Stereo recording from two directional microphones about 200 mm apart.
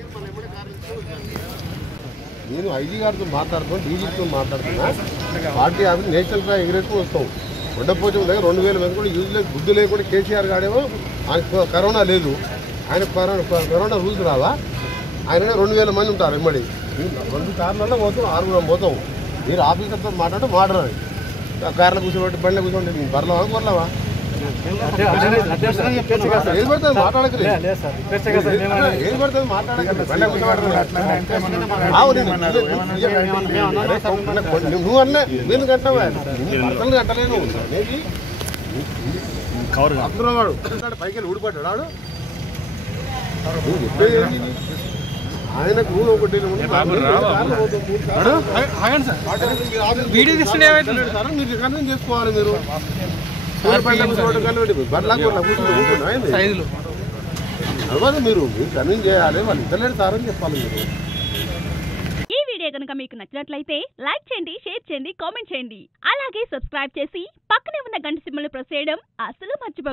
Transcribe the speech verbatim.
నేను ఐజీ గారితో మాట్లాడుతాను, డీజీపీతో మాట్లాడుతున్నా. పార్టీ ఆఫీస్ నేషనల్ ఫ్లాగ్ ఎగిరేసుకుని వస్తాం. ఉండపోచం దగ్గర రెండు వేల మంది కూడా యూజ్లెస్ బుద్ధి లేకుండా కేసీఆర్ గాడేమో ఆయన కరోనా లేదు, ఆయన కరోనా కరోనా రూల్స్ రావా? ఆయన రెండు వేల మంది ఉంటారు ఎమ్మడి. రెండు కార్లలో పోతాం, ఆరుగురం పోతాం. మీరు ఆఫీసర్తో మాట్లాడితే మాట్లాడాలి. కార్లో కూర్చోబెట్టి బండిలో కూర్చోండి, నేను బర్లవా బర్లవా ఏది పడుతుంది మాట్లాడకలేదు, ఏది పడుతుంది మాట్లాడకలేదు. బండి నువ్వు అన్నా నేను కట్టావా? బట్టలు కట్టలేను. వాడు పైకి ఊడిపడ్డాడు వాడు. ఆయనకు నువ్వు ఒకటి వీడియో తీసుకుంటే మీరు కన్వీన్ చేసుకోవాలి. మీరు అదే మీరు మీరు కన్వీన్ చేయాలి. వాళ్ళు ఇద్దరు సారని చెప్పాలి మీరు. ఈ వీడియో కనుక మీకు నచ్చినట్లయితే లైక్ చేయండి, షేర్ చేయండి, కామెంట్ చేయండి. అలాగే సబ్స్క్రైబ్ చేసి పక్కనే ఉన్న గంట సింబల్ ప్రెస్ చేయడం అస్సలు మర్చిపోకండి.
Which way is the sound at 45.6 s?
20° left (ahead or behind).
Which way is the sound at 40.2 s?
10° left (ahead or behind).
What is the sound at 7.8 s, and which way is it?
Speech, 20° left (ahead or behind).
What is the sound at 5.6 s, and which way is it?
Speech, 25° left (ahead or behind).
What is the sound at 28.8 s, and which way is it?
Speech, 20° left (ahead or behind).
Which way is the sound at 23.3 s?
20° left (ahead or behind).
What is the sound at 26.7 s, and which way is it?
Speech, 15° left (ahead or behind).